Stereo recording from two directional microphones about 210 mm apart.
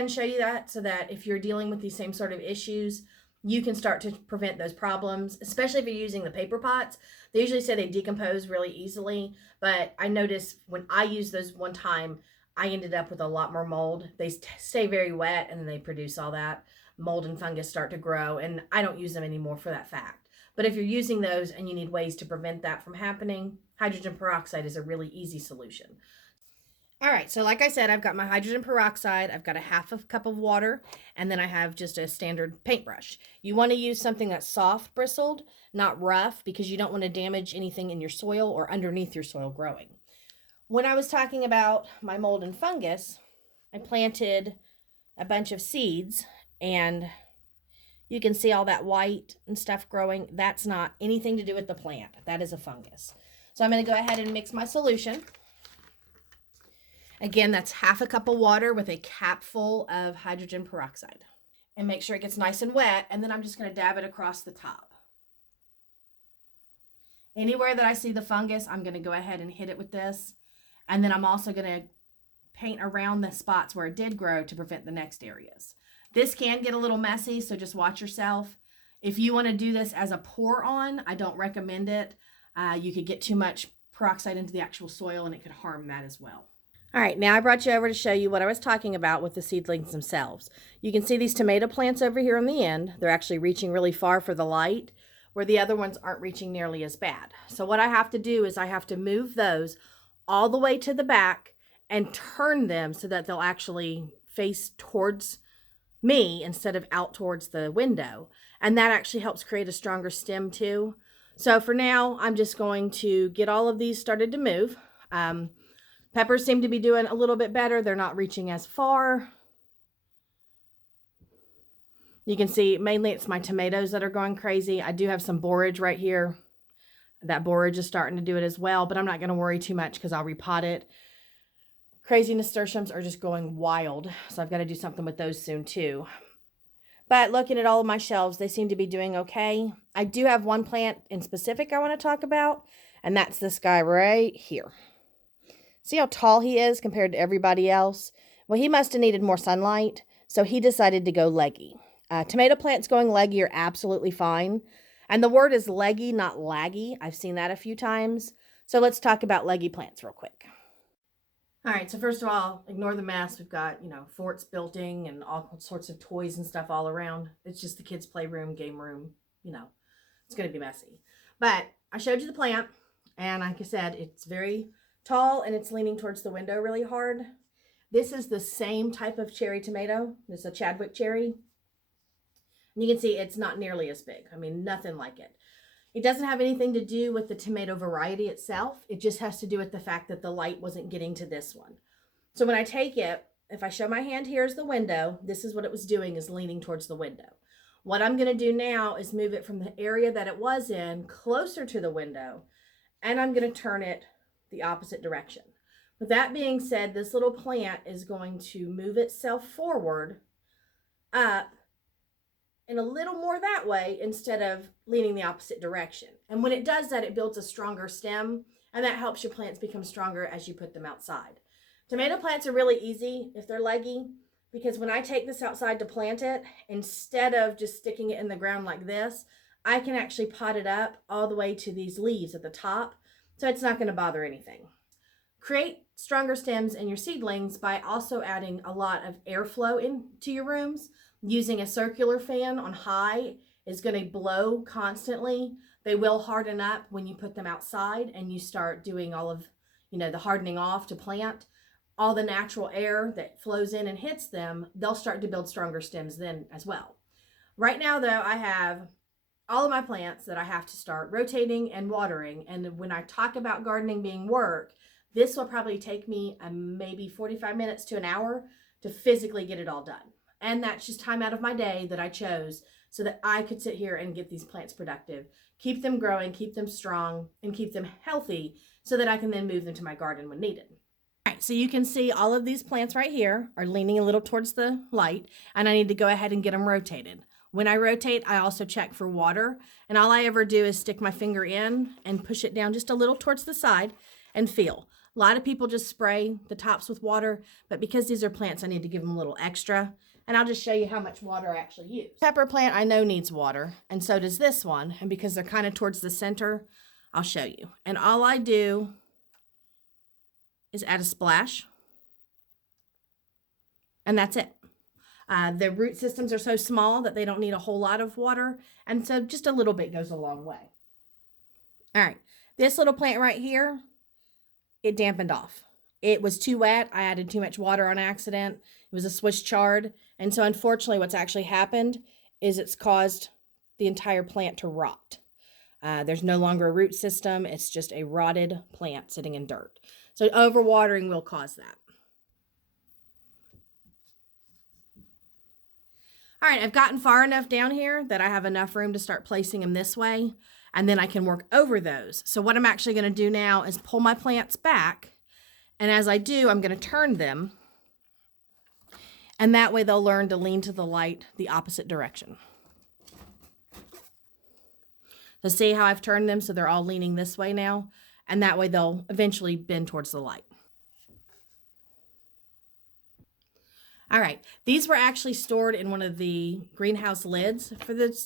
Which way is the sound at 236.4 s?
5° right (ahead or behind).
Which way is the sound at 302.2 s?
50° right (ahead or behind).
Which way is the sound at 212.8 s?
5° right (ahead or behind).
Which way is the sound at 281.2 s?
35° right (ahead or behind).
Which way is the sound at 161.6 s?
Centre (ahead or behind).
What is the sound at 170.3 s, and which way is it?
Speech, 5° right (ahead or behind).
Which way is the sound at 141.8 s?
5° right (ahead or behind).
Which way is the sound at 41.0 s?
35° right (ahead or behind).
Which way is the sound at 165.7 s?
5° right (ahead or behind).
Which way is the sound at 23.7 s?
5° right (ahead or behind).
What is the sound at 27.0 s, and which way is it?
Speech, 35° right (ahead or behind).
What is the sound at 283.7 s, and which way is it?
A woman's voice, 35° right (ahead or behind).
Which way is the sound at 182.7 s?
5° right (ahead or behind).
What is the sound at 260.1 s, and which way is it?
Speech, 10° right (ahead or behind).